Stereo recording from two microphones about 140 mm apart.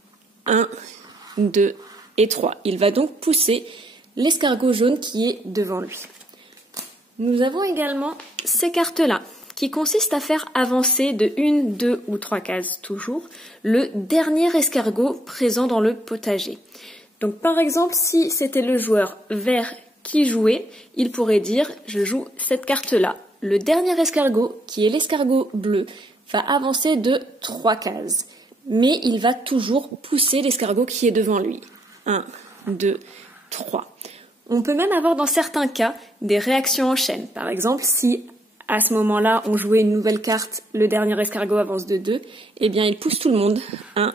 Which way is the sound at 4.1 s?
30° right (ahead or behind).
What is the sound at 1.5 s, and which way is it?
Speech, 60° right (ahead or behind).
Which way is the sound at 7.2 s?
35° right (ahead or behind).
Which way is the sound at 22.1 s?
10° left (ahead or behind).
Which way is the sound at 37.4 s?
15° right (ahead or behind).